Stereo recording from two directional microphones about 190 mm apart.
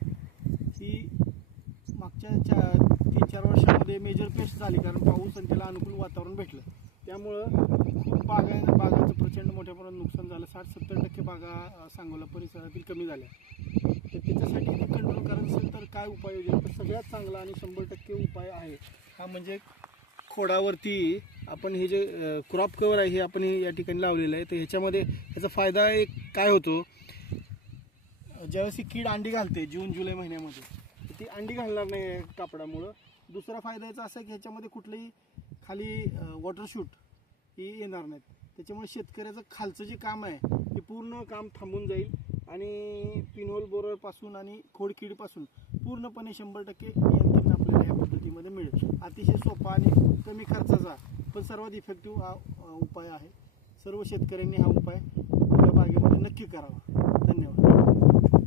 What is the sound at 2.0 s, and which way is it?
Speech, 15° left (ahead or behind).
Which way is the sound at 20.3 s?
65° left (ahead or behind).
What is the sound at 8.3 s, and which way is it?
Speech, 15° left (ahead or behind).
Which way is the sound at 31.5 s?
15° left (ahead or behind).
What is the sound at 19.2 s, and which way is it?
Speech, 45° left (ahead or behind).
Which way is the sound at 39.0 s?
20° left (ahead or behind).